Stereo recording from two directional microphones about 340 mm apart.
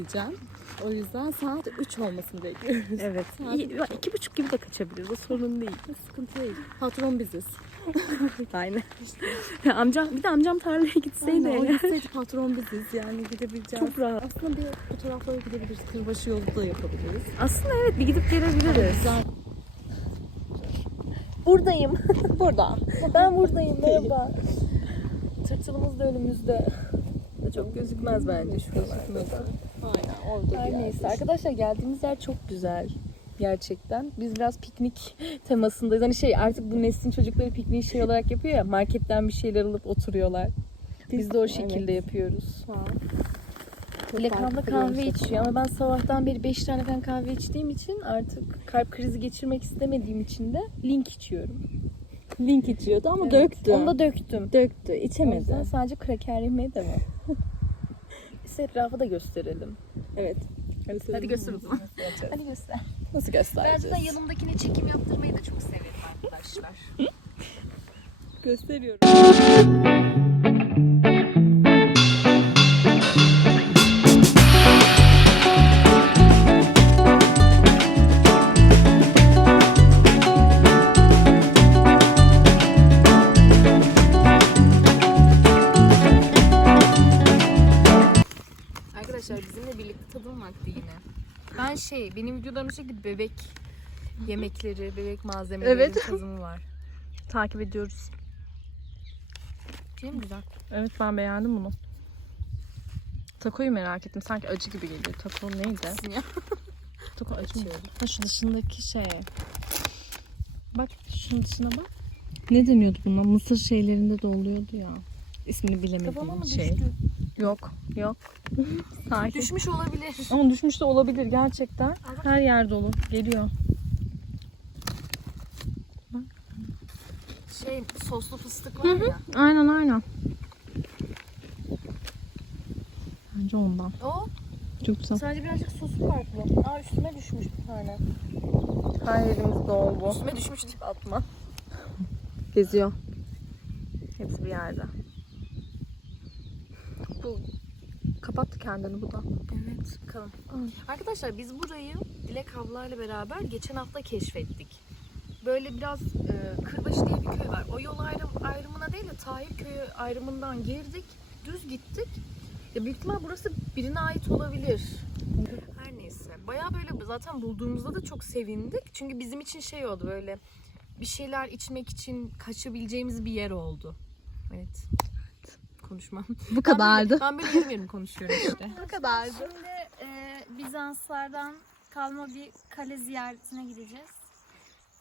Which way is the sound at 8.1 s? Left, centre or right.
Centre.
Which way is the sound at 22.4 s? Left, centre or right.
Centre.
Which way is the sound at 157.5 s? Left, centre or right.
Centre.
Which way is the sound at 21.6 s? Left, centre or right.
Centre.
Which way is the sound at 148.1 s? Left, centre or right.
Centre.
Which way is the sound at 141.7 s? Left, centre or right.
Centre.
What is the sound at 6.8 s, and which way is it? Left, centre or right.
Speech, centre.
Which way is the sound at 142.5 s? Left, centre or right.
Centre.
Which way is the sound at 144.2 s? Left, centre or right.
Centre.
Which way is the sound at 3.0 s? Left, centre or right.
Centre.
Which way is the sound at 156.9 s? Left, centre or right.
Centre.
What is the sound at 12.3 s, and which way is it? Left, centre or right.
Speech, centre.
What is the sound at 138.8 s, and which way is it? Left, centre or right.
Speech, centre.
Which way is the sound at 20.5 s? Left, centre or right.
Right.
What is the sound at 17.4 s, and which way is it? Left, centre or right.
Speech, centre.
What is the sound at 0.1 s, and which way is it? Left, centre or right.
Speech, centre.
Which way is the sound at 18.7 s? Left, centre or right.
Right.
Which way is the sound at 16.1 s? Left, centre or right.
Centre.